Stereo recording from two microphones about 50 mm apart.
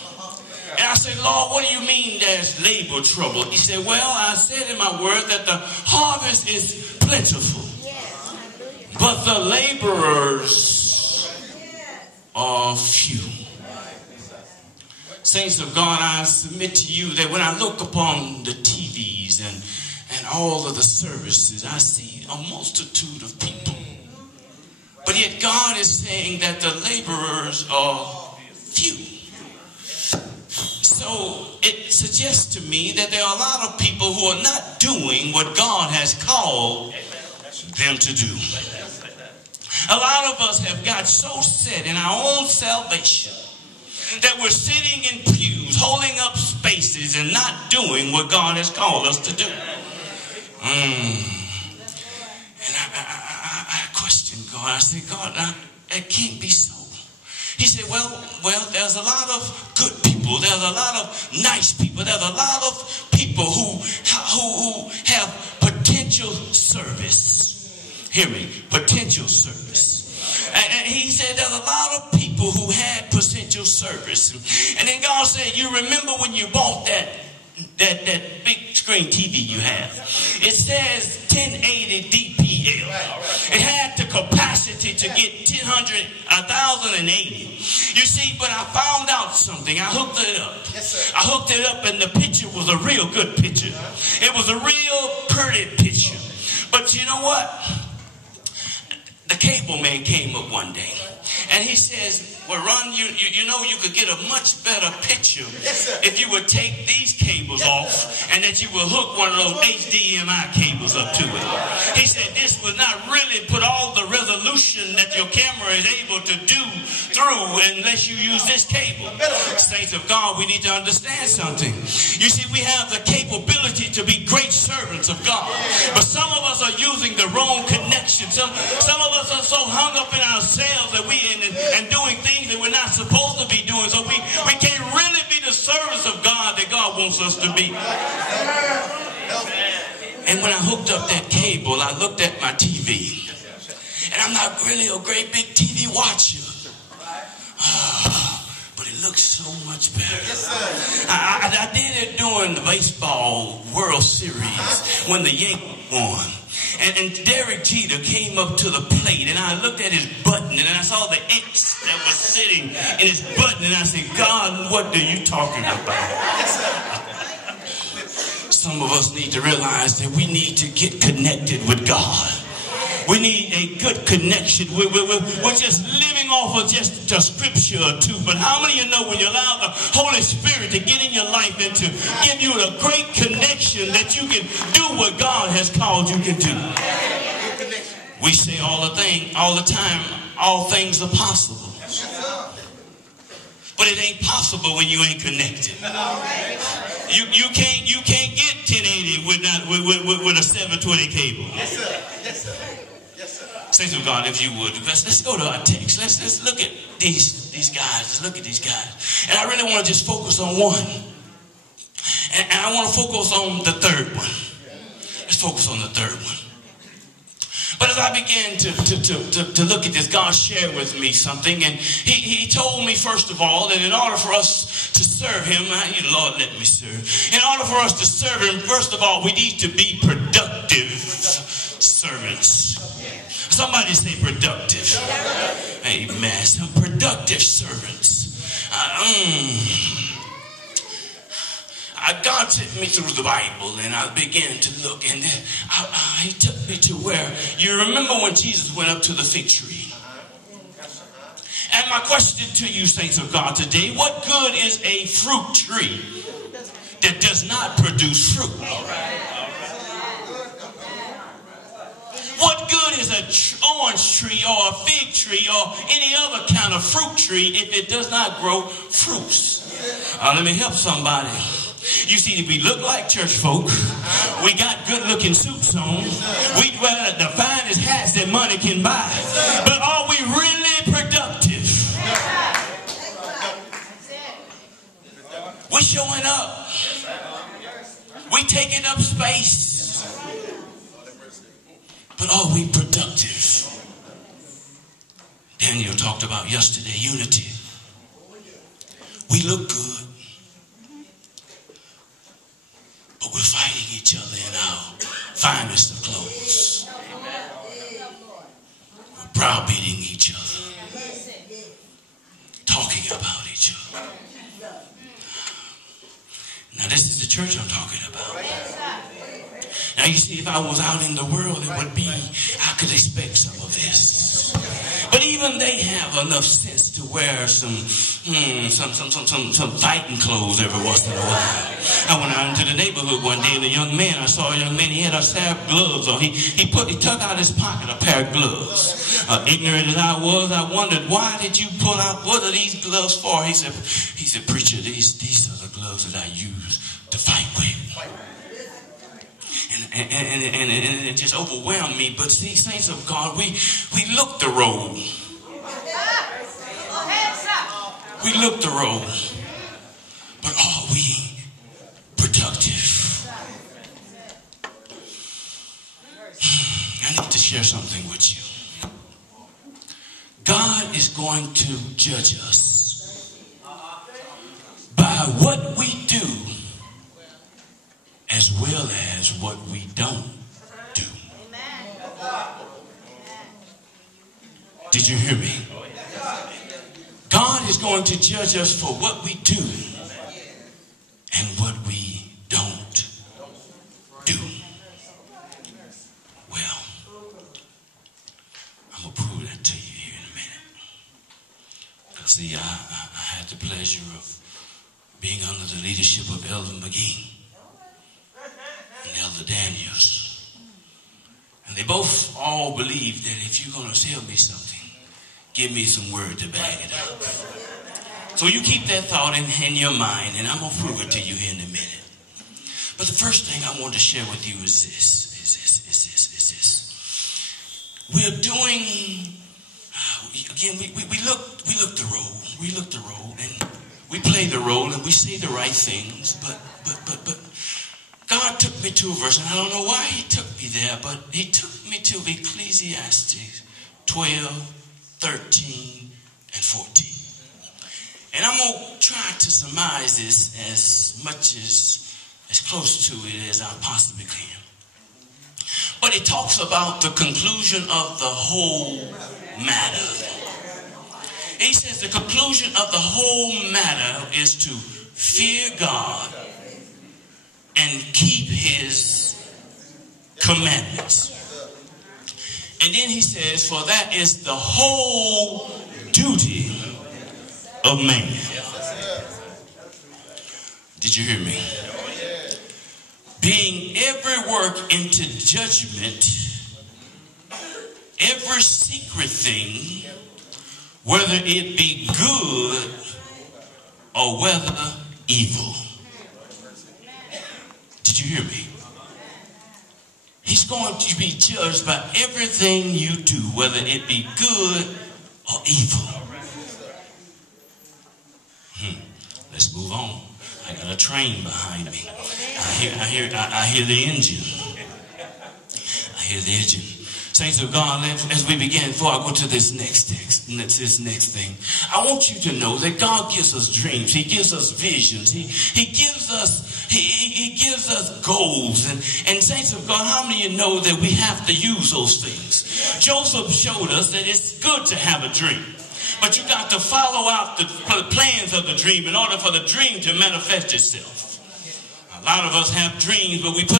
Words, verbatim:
And I said, Lord, what do you mean there's labor trouble? He said, well, I said in my word that the harvest is plentiful, but the laborers are few. Saints of God, I submit to you that when I look upon the T Vs and, and all of the services, I see a multitude of people. But yet God is saying that the laborers are few. So it suggests to me that there are a lot of people who are not doing what God has called them to do. A lot of us have got so set in our own salvation that we're sitting in pews, holding up spaces and not doing what God has called us to do. Mm. And I, I, I, I questioned God. I said, God, I, it can't be so. He said, well, well, there's a lot of good people. There's a lot of nice people. There's a lot of people who, who, who have potential service. Hear me, potential service. And, and he said there's a lot of people who had potential service. And then God said, you remember when you bought that, that, that big screen T V you have? It says ten eighty D P L. It had the capacity to get ten hundred, one thousand eighty. You see, but I found out something. I hooked it up. Yes, I hooked it up and the picture was a real good picture. It was a real pretty picture. But you know what? The cable man came up one day and he says, well, Ron, you, you, you know you could get a much better picture yes, if you would take these cables yes, off sir. and that you would hook one of those H D M I cables up to it. He said this would not really put all the resolution that your camera is able to do through unless you use this cable. Saints of God, we need to understand something. You see, we have the capability to be great servants of God, but some of us are using the wrong connection. Some, some of us are so hung up in ourselves that we in and, and doing things that we're not supposed to be doing, so we, we can't really be the service of God that God wants us to be. And when I hooked up that cable, I looked at my T V, and I'm not really a great big T V watcher, but it looks so much better. I, I, I did it during the baseball World Series when the Yankees won. And, and Derek Jeter came up to the plate, and I looked at his button, and I saw the X that was sitting in his button, and I said, God, what are you talking about? Some of us need to realize that we need to get connected with God. We need a good connection. We're, we're, we're just living off of just a scripture or two. But how many of you know when you allow the Holy Spirit to get in your life and to give you a great connection that you can do what God has called you to do? We say all the thing, all the time, all things are possible. But it ain't possible when you ain't connected. You, you can't you can't get ten eighty with, not, with, with, with a seven twenty cable. Yes, sir. Yes, sir. Yes, sir. Saints of God, if you would, let's, let's go to our text. Let's, let's look at these, these guys. Let's look at these guys. And I really want to just focus on one. And, and I want to focus on the third one. Let's focus on the third one. But as I began to, to, to, to, to look at this, God shared with me something. And he, he told me, first of all, that in order for us to serve him, I, Lord, let me serve. In order for us to serve him, first of all, we need to be productive servants. Somebody say productive. Amen. Some productive servants. Uh, um, I, God took me through the Bible, and I began to look, and then I, I, he took me to where, you remember when Jesus went up to the fig tree? And my question to you, saints of God, today, what good is a fruit tree that does not produce fruit? What good is an tr- orange tree or a fig tree or any other kind of fruit tree if it does not grow fruits? Uh, let me help somebody. You see, we look like church folk. We got good-looking suits on. We wear the finest hats that money can buy. But are we really productive? We're showing up. We're taking up space. But are we productive? Daniel talked about yesterday, unity. We look good, but we're fighting each other in our finest of clothes. We're browbeating each other, talking about each other. Now this is the church I'm talking about. Now you see, if I was out in the world, it would be, I could expect some of this. But even they have enough sense to wear some, hmm, some, some, some, some, some fighting clothes every once in a while. I went out into the neighborhood one day, and a young man, I saw a young man, he had a pair of gloves on. He, he put, he took out his pocket a pair of gloves. Uh, ignorant as I was, I wondered, why did you pull out, what are these gloves for? He said, he said, preacher, these, these are the gloves that I use to fight with. And, and, and, and it just overwhelmed me. But see, saints of God, we, we look the role. We look the role. But are we productive? I need to share something with you. God is going to judge us by what we do, as well as what we don't do. Did you hear me? God is going to judge us for what we do and what we don't do. Well, I'm going to prove that to you here in a minute. Because see, I, I, I had the pleasure of being under the leadership of Elder McGee and Elder Daniels. And they both all believe that if you're going to tell me something, give me some word to back it up. So you keep that thought in, in your mind, and I'm going to prove it to you here in a minute. But the first thing I want to share with you is this, is this, is this, is this. We're doing, uh, again, we, we, we look we look the role. We look the role, and we play the role, and we say the right things, but, but, but, but, God took me to a verse, and I don't know why he took me there, but he took me to Ecclesiastes twelve, thirteen, and fourteen. And I'm going to try to surmise this as much as, as close to it as I possibly can. But it talks about the conclusion of the whole matter. He says the conclusion of the whole matter is to fear God and keep his commandments. And then he says, for that is the whole duty of man. Did you hear me? Being every work into judgment, every secret thing, whether it be good or whether evil. Did you hear me? He's going to be judged by everything you do, whether it be good or evil. Hmm. Let's move on. I got a train behind me. I hear, I hear, I, I hear the engine. I hear the engine. Saints of God, as we begin, before I go to this next text, this next thing, I want you to know that God gives us dreams. He gives us visions. He, he gives us, he, he gives us goals. And, and saints of God, how many of you know that we have to use those things? Joseph showed us that it's good to have a dream. But you got to follow out the plans of the dream in order for the dream to manifest itself. A lot of us have dreams, but we put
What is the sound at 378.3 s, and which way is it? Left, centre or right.
A man's voice, right.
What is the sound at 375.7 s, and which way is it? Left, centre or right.
Music, right.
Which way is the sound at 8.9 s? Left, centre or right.
Right.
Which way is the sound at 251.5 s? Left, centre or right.
Right.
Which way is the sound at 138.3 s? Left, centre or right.
Centre.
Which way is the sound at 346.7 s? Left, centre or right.
Right.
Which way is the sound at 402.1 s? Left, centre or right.
Right.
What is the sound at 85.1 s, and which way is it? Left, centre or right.
Music, right.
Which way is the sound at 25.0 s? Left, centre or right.
Right.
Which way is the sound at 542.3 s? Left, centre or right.
Right.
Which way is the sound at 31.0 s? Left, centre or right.
Right.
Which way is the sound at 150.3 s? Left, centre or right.
Centre.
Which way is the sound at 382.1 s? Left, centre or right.
Right.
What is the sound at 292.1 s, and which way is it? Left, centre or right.
A man's voice, right.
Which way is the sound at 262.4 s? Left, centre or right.
Right.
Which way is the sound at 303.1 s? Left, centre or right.
Centre.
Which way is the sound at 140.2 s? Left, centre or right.
Right.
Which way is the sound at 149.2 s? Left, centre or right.
Right.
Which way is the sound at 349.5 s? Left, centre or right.
Right.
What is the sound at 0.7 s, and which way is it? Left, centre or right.
A man's voice, right.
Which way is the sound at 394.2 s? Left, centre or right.
Right.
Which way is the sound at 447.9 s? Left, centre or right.
Right.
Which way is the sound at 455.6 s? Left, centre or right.
Right.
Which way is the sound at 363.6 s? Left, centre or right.
Centre.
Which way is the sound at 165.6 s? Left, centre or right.
Right.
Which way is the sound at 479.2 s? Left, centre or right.
Centre.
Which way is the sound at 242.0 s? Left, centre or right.
Right.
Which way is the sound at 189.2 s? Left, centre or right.
Right.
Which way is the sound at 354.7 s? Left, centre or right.
Right.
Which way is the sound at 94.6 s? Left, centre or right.
Right.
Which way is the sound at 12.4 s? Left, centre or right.
Right.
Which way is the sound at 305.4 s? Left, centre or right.
Right.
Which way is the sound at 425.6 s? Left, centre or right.
Right.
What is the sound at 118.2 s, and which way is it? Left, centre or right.
A man's voice, right.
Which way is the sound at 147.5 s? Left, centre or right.
Right.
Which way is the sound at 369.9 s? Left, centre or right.
Right.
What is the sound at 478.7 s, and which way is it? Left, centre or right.
Music, centre.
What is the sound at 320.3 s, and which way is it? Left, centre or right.
A man's voice, right.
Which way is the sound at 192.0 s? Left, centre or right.
Centre.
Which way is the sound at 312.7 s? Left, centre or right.
Right.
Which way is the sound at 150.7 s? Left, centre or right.
Right.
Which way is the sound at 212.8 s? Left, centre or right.
Right.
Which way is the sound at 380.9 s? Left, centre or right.
Right.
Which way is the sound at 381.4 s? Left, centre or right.
Right.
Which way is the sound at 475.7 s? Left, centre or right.
Right.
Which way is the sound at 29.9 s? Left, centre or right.
Right.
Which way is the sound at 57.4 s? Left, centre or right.
Right.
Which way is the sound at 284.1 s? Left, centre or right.
Right.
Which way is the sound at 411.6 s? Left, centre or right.
Right.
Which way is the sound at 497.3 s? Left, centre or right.
Right.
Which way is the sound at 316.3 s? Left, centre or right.
Right.